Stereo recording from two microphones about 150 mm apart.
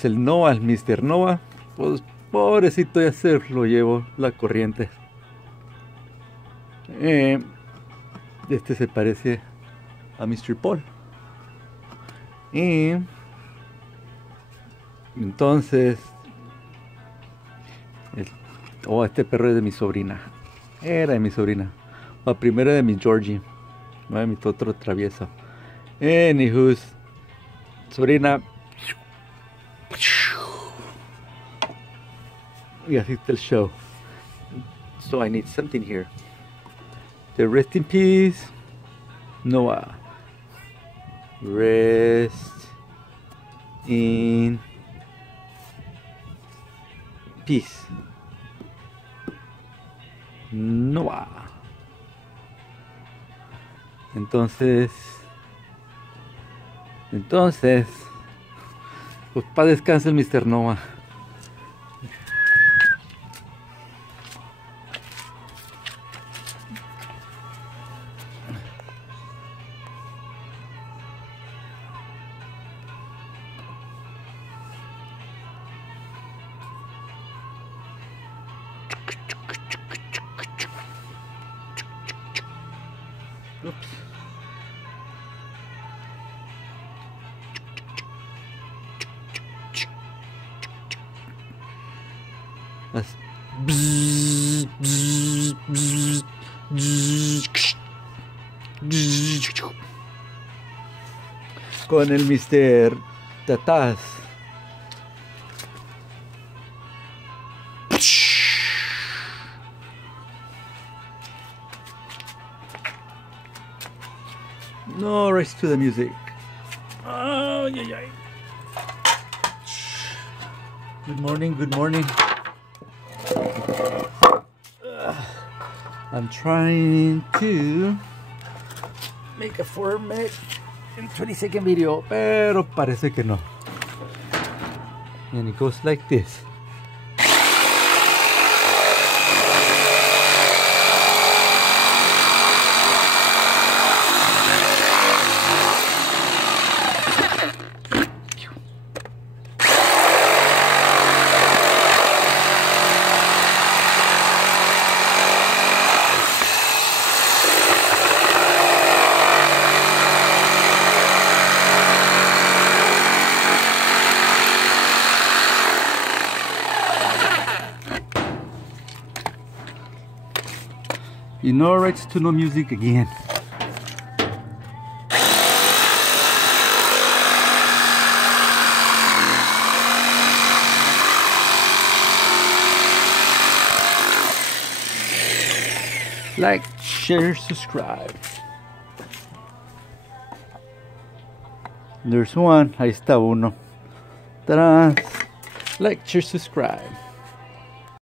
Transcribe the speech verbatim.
El Nova, el mister Nova, pues pobrecito ya se lo llevó la corriente. Eh, este se parece a mister Paul. Y entonces, el, oh, este perro es de mi sobrina. Era de mi sobrina. La primera de mi Georgie. No de mi otro travieso. Anywho's, sobrina. Y así está el show. So I need something here. The rest in peace, Noah. Rest in peace, Noah. Entonces, entonces, pues para descansar el mister Noah. Oops. That's bzz, bzz, bzz, bzz, bzz. Con el mister Tataz. No rest to the music. Oh, yeah, yeah. Good morning, good morning. Uh, I'm trying to make a format in twenty second video, pero parece que no. And it goes like this. You know, rights to no music again. Like, share, subscribe. There's one. Ahí está uno. Ta-da. Like, share, subscribe.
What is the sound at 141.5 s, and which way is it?
Power tool, 15° left (ahead or behind).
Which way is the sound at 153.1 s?
Centre (ahead or behind).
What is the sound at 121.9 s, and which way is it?
Speech, 40° right (ahead or behind).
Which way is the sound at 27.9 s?
5° left (ahead or behind).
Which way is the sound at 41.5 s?
5° left (ahead or behind).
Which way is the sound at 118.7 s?
45° right (ahead or behind).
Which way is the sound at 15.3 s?
Centre (ahead or behind).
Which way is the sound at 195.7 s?
Centre (ahead or behind).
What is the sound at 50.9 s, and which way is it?
Speech, centre (ahead or behind).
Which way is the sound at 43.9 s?
5° left (ahead or behind).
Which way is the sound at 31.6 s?
45° right (ahead or behind).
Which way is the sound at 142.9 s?
15° left (ahead or behind).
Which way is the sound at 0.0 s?
Centre (ahead or behind).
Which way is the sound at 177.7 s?
20° right (ahead or behind).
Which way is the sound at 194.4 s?
5° left (ahead or behind).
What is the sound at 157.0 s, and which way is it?
Helicopter, 20° left (ahead or behind).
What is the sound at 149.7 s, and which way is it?
Tools, 10° right (ahead or behind).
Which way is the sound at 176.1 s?
20° right (ahead or behind).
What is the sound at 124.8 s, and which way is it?
Gasp, 30° right (ahead or behind).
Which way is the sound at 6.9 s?
5° left (ahead or behind).